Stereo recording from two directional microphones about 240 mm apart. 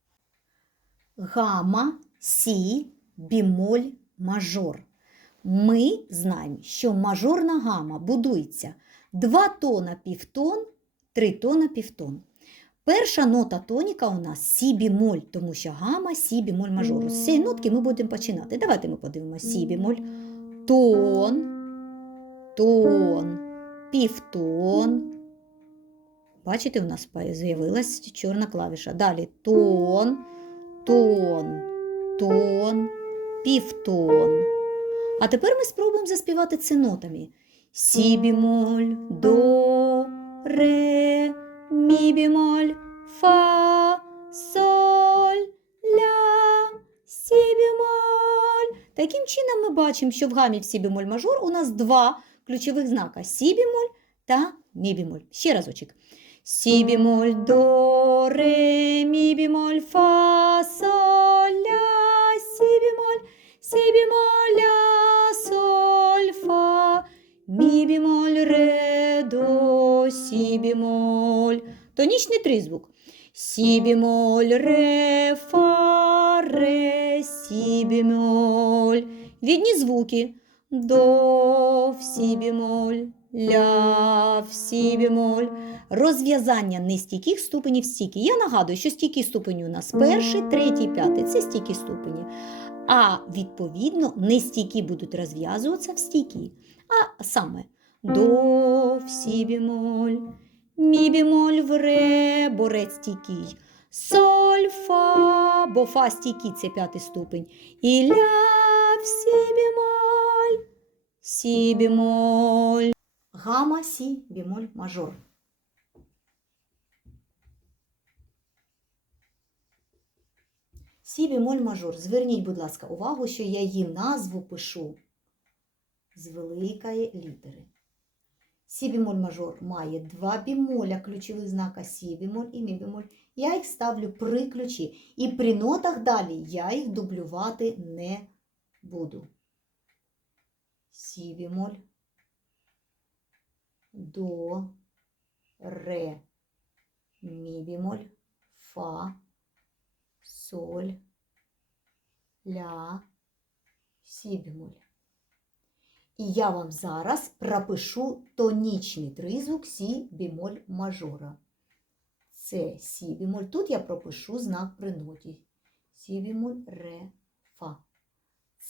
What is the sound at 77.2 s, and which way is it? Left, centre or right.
Music, right.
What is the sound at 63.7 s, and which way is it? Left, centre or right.
Music, right.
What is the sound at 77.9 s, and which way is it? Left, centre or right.
Music, right.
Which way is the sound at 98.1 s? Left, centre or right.
Right.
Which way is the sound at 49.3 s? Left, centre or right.
Right.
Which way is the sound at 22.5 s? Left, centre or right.
Right.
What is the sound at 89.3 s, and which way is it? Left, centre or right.
Music, right.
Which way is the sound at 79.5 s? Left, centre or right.
Right.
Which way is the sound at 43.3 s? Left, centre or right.
Right.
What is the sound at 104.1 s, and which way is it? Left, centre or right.
Music, right.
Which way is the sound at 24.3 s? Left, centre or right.
Right.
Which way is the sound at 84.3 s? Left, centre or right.
Right.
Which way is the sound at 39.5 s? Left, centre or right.
Right.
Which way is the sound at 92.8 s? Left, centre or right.
Right.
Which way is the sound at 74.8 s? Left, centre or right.
Right.